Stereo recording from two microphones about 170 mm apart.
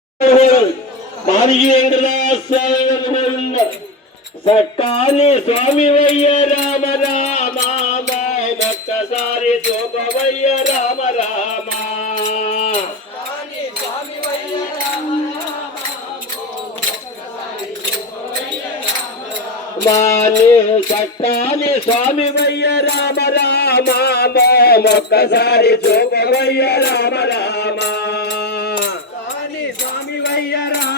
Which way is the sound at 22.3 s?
80° left.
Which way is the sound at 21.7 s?
35° left (ahead or behind).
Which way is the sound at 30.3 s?
75° left (ahead or behind).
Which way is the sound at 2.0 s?
50° left (ahead or behind).